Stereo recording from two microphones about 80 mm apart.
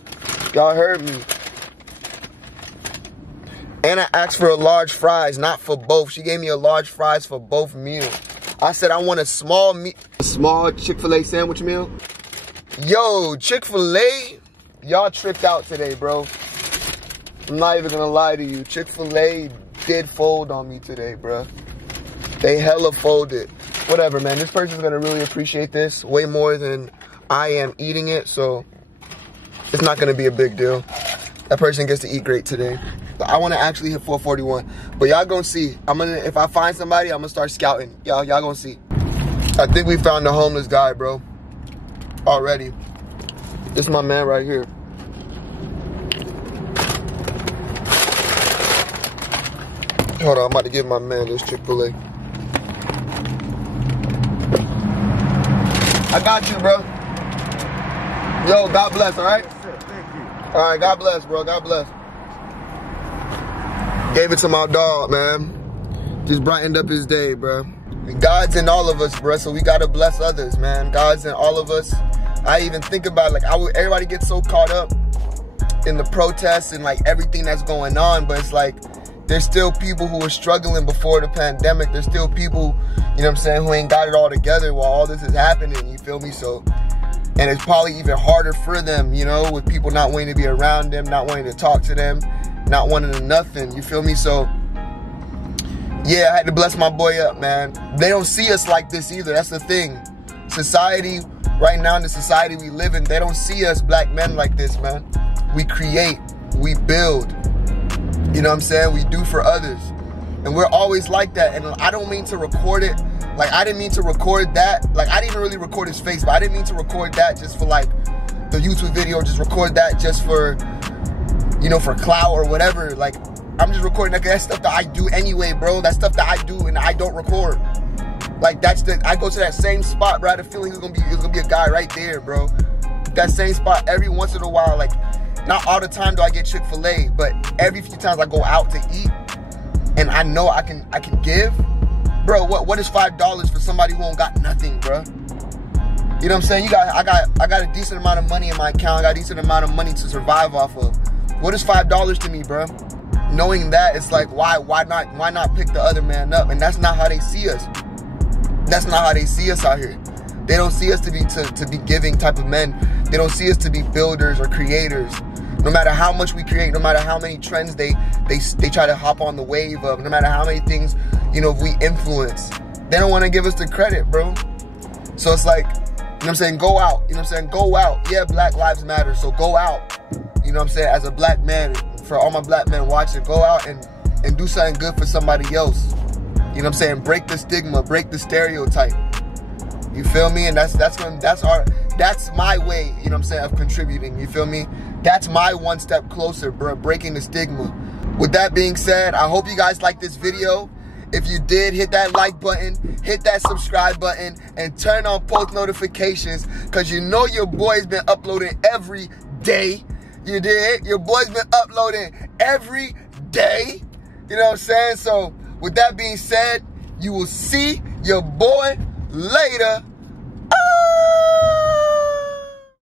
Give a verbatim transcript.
Y'all heard me. And I asked for a large fries, not for both. She gave me a large fries for both meals. I said I want a small me a small Chick-fil-A sandwich meal. Yo, Chick-fil-A, y'all tricked out today, bro. I'm not even gonna lie to you. Chick-fil-A did fold on me today, bro. They hella folded. Whatever, man. This person's gonna really appreciate this way more than I am eating it, so it's not gonna be a big deal. That person gets to eat great today. I want to actually hit four forty-one, but y'all gonna see. I'm gonna, if I find somebody, I'm gonna start scouting. Y'all, y'all gonna see. I think we found the homeless guy, bro. Already. This is my man right here. Hold on, I'm about to give my man this Chick-fil-A. I got you, bro. Yo, God bless, all right? Yes, sir. Thank you. All right, God bless, bro. God bless. Gave it to my dog, man. Just brightened up his day, bro. God's in all of us, bro, so we gotta bless others, man. God's in all of us. I even think about it, like, I would, everybody gets so caught up in the protests and, like, everything that's going on, but it's like, there's still people who were struggling before the pandemic. There's still people, you know what I'm saying, who ain't got it all together while all this is happening, you feel me? So, and it's probably even harder for them, you know, with people not wanting to be around them, not wanting to talk to them, not wanting to nothing, you feel me? So, yeah, I had to bless my boy up, man. They don't see us like this either, that's the thing. Society, right now in the society we live in, they don't see us black men like this, man. We create, we build, you know what I'm saying? We do for others. And we're always like that, and I don't mean to record it. Like, I didn't mean to record that. Like, I didn't even really record his face, but I didn't mean to record that just for, like, the YouTube video, just record that just for, you know, for clout or whatever. Like, I'm just recording that, 'cause that's stuff that I do anyway, bro. That's stuff that I do and I don't record. Like, that's the, I go to that same spot, bro. I had a feeling he was gonna be, he was gonna be a guy right there, bro. That same spot every once in a while. Like, not all the time do I get Chick-fil-A, but every few times I go out to eat and I know I can, I can give, bro. What, what is five dollars for somebody who don't got nothing, bro? You know what I'm saying? You got, I got, I got a decent amount of money in my account. I got a decent amount of money to survive off of. What is five dollars to me, bro? Knowing that, it's like, why, why not, why not pick the other man up? And that's not how they see us. That's not how they see us out here. They don't see us to be to, to be giving type of men. They don't see us to be builders or creators. No matter how much we create, no matter how many trends they they they try to hop on the wave of, no matter how many things, you know, if we influence, they don't want to give us the credit, bro. So it's like, you know what I'm saying, go out. You know what I'm saying, go out. Yeah, Black Lives Matter, so go out. You know what I'm saying, as a black man, for all my black men watching, go out and, and do something good for somebody else. You know what I'm saying, break the stigma, break the stereotype. You feel me? And that's that's when that's our that's my way, you know what I'm saying, of contributing. You feel me? That's my one step closer, bro, breaking the stigma. With that being said, I hope you guys liked this video. If you did, hit that like button, hit that subscribe button, and turn on post notifications, because you know your boy's been uploading every day. You did? Your boy's been uploading every day. You know what I'm saying? So, with that being said, you will see your boy later.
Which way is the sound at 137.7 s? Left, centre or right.
Right.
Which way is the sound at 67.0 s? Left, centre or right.
Left.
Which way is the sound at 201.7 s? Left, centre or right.
Centre.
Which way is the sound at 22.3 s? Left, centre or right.
Left.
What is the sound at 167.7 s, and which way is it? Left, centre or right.
Speech, centre.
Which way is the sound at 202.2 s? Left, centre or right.
Right.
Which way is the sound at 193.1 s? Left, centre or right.
Centre.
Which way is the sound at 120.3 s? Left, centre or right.
Centre.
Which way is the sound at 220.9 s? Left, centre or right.
Left.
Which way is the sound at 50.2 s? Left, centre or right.
Left.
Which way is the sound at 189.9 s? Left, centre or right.
Centre.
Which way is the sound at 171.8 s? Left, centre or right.
Right.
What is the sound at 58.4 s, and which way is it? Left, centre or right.
Speech, left.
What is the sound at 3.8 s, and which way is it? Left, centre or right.
Speech, centre.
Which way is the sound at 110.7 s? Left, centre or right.
Centre.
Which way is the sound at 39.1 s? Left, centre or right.
Right.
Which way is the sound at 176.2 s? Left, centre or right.
Centre.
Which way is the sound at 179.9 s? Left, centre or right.
Centre.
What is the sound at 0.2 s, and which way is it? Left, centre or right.
Speech, left.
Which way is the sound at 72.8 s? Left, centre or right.
Centre.